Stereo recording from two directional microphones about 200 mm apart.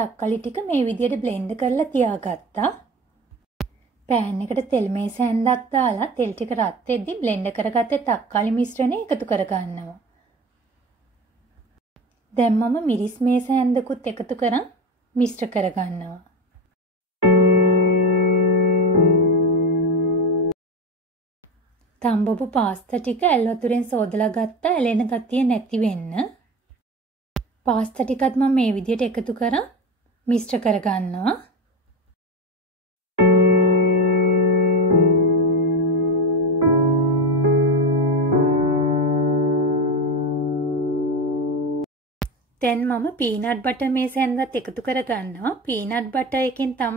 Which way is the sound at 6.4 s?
10° left (ahead or behind).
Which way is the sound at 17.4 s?
55° right (ahead or behind).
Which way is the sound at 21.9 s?
5° left (ahead or behind).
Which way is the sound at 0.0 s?
10° left (ahead or behind).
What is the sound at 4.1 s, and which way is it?
A woman's voice, 10° left (ahead or behind).